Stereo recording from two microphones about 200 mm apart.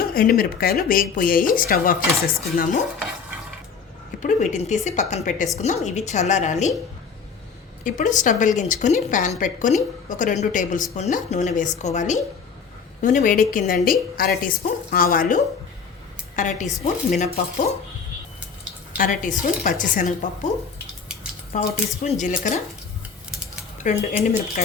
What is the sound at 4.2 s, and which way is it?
A woman's voice, 40° left (ahead or behind).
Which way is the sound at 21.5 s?
35° left (ahead or behind).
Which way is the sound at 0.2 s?
45° left (ahead or behind).